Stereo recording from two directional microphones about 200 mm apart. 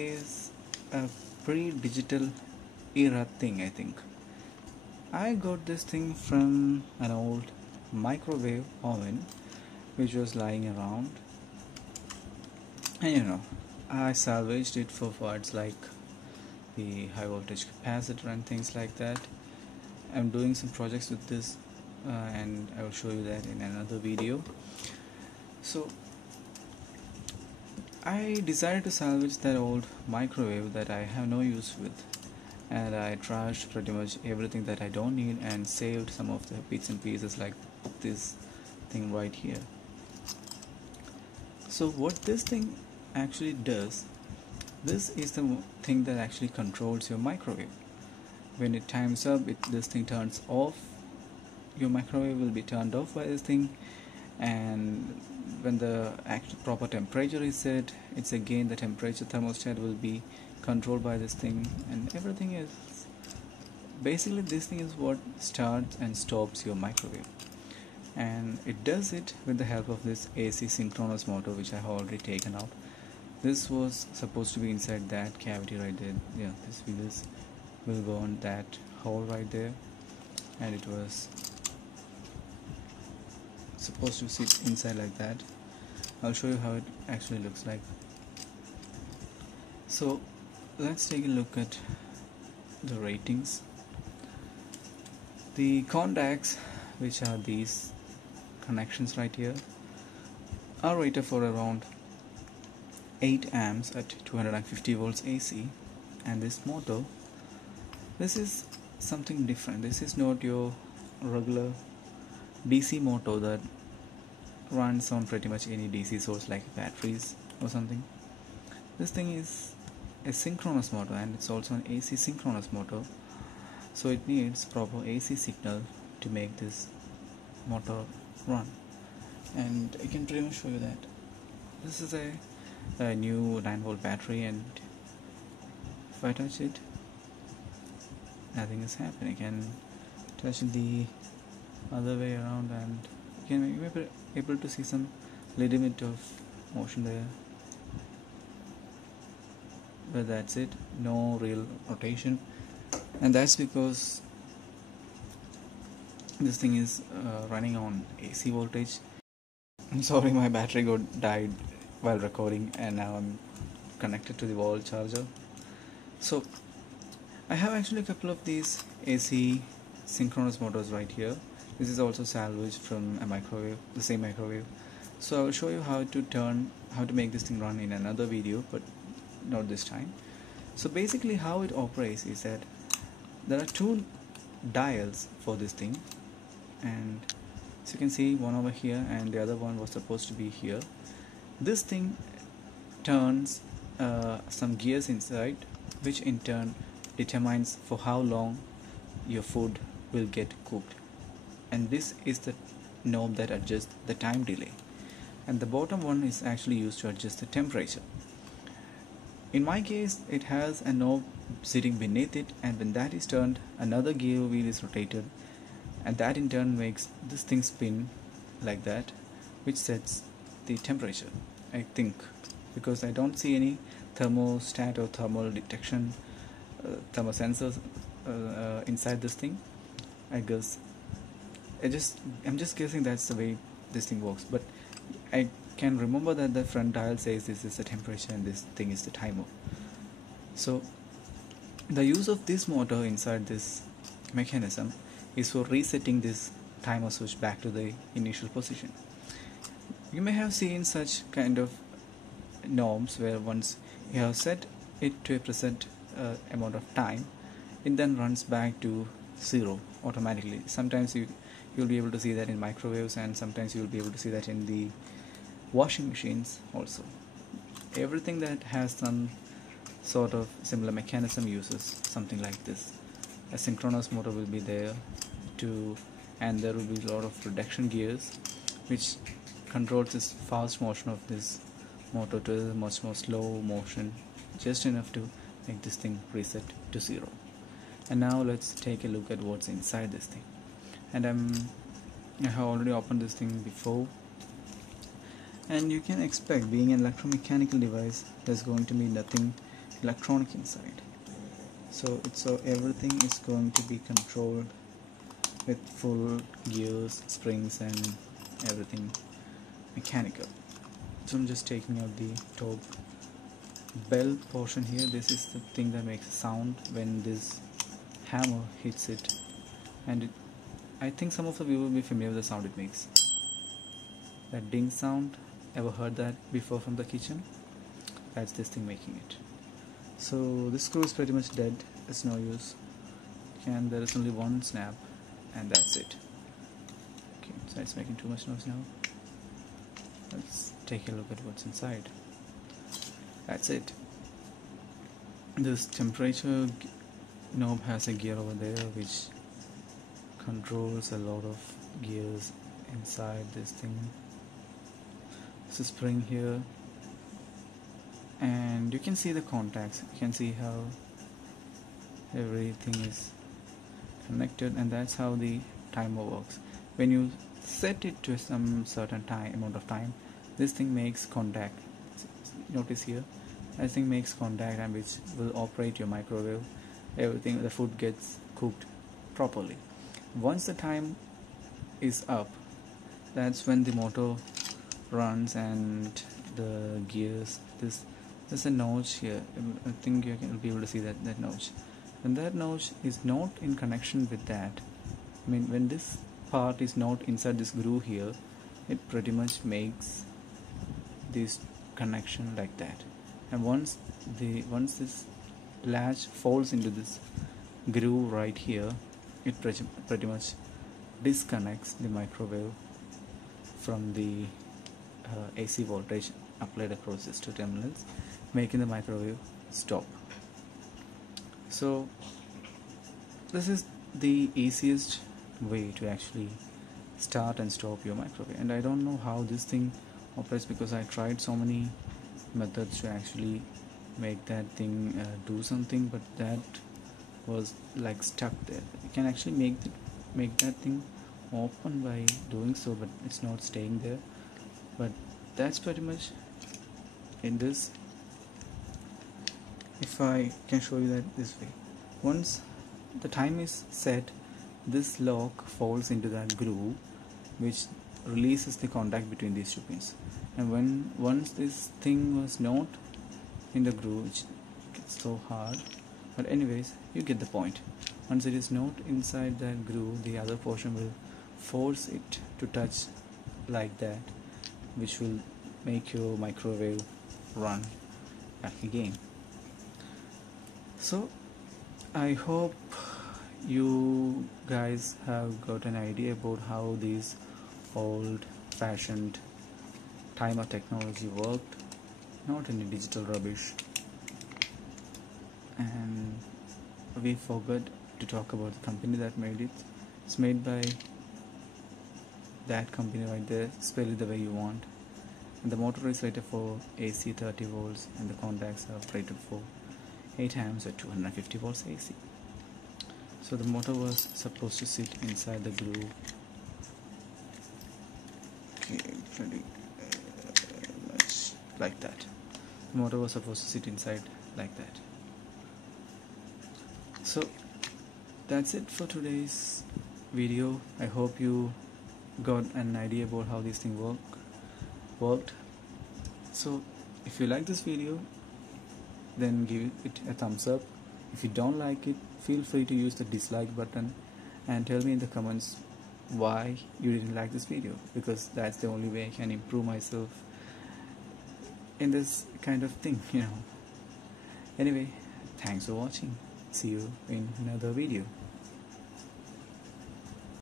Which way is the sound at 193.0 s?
Centre (ahead or behind).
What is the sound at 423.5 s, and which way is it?
Speech, 10° right (ahead or behind).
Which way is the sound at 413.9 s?
5° right (ahead or behind).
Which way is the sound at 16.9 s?
Centre (ahead or behind).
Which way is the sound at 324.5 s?
Centre (ahead or behind).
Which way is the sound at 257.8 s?
5° left (ahead or behind).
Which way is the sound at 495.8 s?
10° right (ahead or behind).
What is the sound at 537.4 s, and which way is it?
Speech, 10° right (ahead or behind).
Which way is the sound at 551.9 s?
15° right (ahead or behind).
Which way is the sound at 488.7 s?
10° right (ahead or behind).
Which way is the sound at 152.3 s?
25° left (ahead or behind).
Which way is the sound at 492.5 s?
15° right (ahead or behind).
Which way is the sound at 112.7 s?
Centre (ahead or behind).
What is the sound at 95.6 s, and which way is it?
Speech, 5° left (ahead or behind).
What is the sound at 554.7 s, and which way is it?
Speech, 10° right (ahead or behind).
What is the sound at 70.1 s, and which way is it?
Speech, 5° left (ahead or behind).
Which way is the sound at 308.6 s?
5° left (ahead or behind).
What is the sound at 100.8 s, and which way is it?
Speech, 5° left (ahead or behind).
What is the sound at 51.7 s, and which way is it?
Speech, centre (ahead or behind).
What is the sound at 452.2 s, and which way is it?
Speech, 15° left (ahead or behind).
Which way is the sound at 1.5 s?
Centre (ahead or behind).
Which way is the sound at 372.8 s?
5° right (ahead or behind).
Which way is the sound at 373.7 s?
5° right (ahead or behind).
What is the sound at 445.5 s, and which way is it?
Speech, centre (ahead or behind).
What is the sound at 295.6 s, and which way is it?
Speech, centre (ahead or behind).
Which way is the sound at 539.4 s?
5° right (ahead or behind).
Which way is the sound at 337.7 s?
5° right (ahead or behind).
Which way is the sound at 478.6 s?
5° right (ahead or behind).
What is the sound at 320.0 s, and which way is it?
Speech, centre (ahead or behind).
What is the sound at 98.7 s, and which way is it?
Speech, 5° left (ahead or behind).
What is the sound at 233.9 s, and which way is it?
Speech, centre (ahead or behind).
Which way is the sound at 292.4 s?
5° right (ahead or behind).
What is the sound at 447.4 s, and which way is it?
Speech, 10° right (ahead or behind).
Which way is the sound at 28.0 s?
Centre (ahead or behind).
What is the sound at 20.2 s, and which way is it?
Speech, centre (ahead or behind).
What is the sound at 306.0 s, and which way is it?
Speech, 20° left (ahead or behind).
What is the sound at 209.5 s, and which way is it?
Speech, 5° left (ahead or behind).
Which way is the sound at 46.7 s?
Centre (ahead or behind).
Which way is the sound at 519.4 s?
15° left (ahead or behind).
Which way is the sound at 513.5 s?
5° right (ahead or behind).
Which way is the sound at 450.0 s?
10° left (ahead or behind).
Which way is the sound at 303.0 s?
20° left (ahead or behind).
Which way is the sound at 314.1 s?
10° left (ahead or behind).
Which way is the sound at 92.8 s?
5° left (ahead or behind).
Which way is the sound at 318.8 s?
Centre (ahead or behind).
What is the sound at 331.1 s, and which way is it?
Speech, 20° left (ahead or behind).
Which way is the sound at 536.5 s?
10° right (ahead or behind).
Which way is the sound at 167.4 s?
10° left (ahead or behind).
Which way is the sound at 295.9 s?
20° left (ahead or behind).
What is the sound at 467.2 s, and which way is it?
Speech, 5° right (ahead or behind).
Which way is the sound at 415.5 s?
5° right (ahead or behind).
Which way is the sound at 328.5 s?
5° right (ahead or behind).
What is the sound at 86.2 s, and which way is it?
Speech, 10° left (ahead or behind).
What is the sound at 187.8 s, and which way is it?
Speech, centre (ahead or behind).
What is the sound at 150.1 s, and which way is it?
Speech, 5° left (ahead or behind).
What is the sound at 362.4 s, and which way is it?
Speech, centre (ahead or behind).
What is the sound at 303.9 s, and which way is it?
Speech, 20° left (ahead or behind).